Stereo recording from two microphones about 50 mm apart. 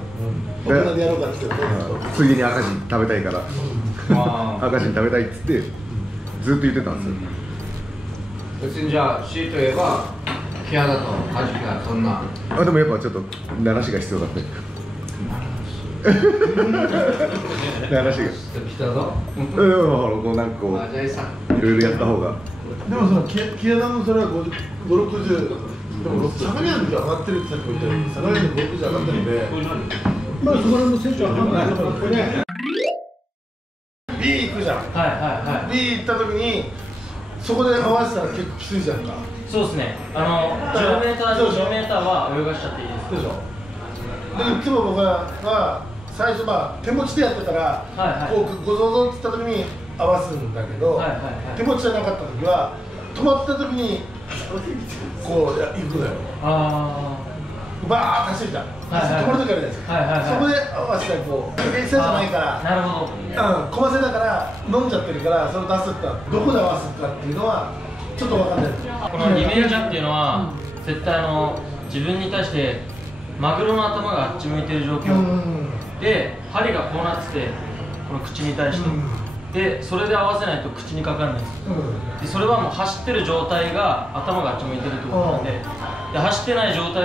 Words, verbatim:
ついでに赤字食べたいから赤字食べたいっつってずっと言ってたんですよ。別にじゃあ C といえばキアだとカジキはそんなあ、でもやっぱちょっと鳴らしが必要だった鳴らしが来たぞ。うん、ほらこうなんかこういろいろやった方が。でもそのキアダのそれはごじゅう、ろくじゅうでも下がりの時上がってるってさっき言ったように下がりのろくじゅう上がってるんで、まあそこらの選手は半分だからこれ B 行くじゃん。はいはいはい。B 行った時にそこで合わせたら結構きついじゃんか。そうですね。あのじゅうメーター、じゅうメーターは泳がしちゃっていいですでしょ。でいつも僕は最初まあ手持ちでやってたら、はいはい、こうゴゾゴゾって言った時に合わすんだけど、はいはいはい、手持ちじゃなかった時は止まった時にこうや行くのよ。ああ。バーッ走るじゃん。止まる時あるじゃないですか。はいはいはい、そこで合わせたらこう餌じゃないから。なるほど。うん、小ませだから飲んじゃってるからそれを出すってどこで合わすかっていうのはちょっとわかんない。このリベンジャーっていうのは、うん、絶対あの自分に対してマグロの頭があっち向いてる状況、うん、で針がこうなっててこの口に対して、うん、でそれで合わせないと口にかかんないんですよ、うん、でそれはもう走ってる状態が頭があっち向いてるってことなんで、で走ってない状態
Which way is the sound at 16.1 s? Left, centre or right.
Right.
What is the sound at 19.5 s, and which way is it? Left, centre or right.
Speech, right.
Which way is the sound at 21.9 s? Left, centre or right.
Right.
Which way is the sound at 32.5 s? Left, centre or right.
Centre.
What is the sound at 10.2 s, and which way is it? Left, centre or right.
Speech, centre.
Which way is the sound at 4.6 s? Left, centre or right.
Right.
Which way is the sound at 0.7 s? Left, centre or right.
Right.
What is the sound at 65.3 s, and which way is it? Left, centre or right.
A man's voice, centre.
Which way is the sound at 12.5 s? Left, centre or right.
Right.